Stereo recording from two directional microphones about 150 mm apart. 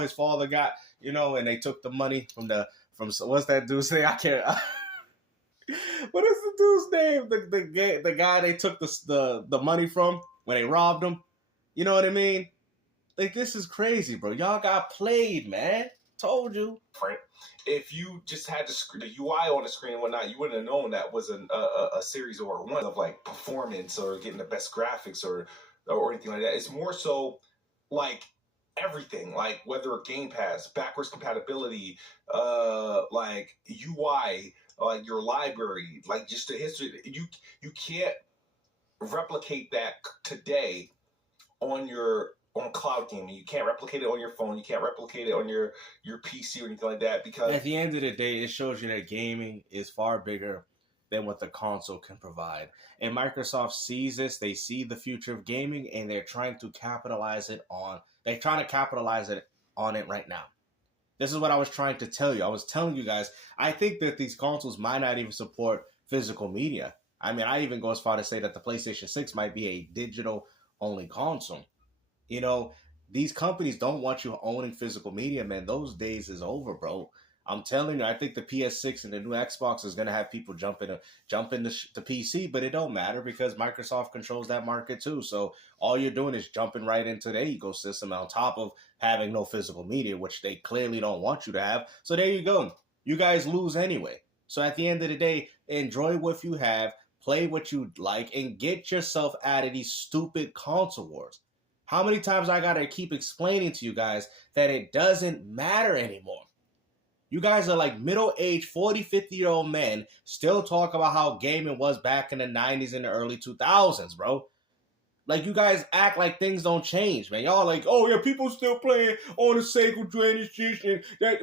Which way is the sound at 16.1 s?
50° right (ahead or behind).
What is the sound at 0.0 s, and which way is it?
Speech, 40° right (ahead or behind).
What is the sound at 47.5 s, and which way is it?
Speech, 40° right (ahead or behind).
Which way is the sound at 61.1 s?
35° right (ahead or behind).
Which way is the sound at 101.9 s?
40° right (ahead or behind).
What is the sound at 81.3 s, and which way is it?
Speech, 35° right (ahead or behind).